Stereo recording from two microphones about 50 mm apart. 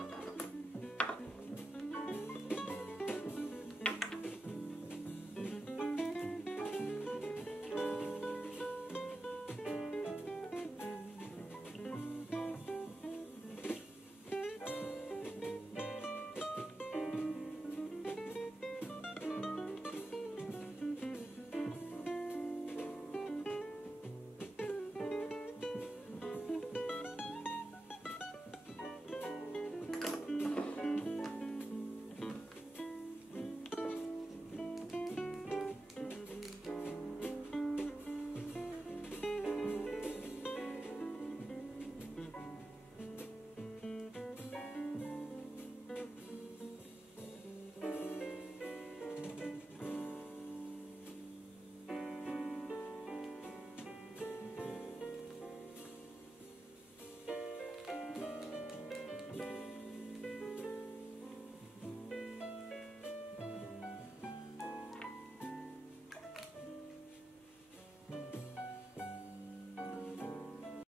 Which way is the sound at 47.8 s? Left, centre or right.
Left.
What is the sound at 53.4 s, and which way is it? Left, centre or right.
Music, centre.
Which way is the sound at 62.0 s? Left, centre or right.
Centre.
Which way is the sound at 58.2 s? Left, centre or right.
Centre.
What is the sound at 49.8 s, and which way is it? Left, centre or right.
Music, left.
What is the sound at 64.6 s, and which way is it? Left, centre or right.
Music, centre.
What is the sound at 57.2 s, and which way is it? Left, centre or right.
Music, centre.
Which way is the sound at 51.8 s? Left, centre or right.
Centre.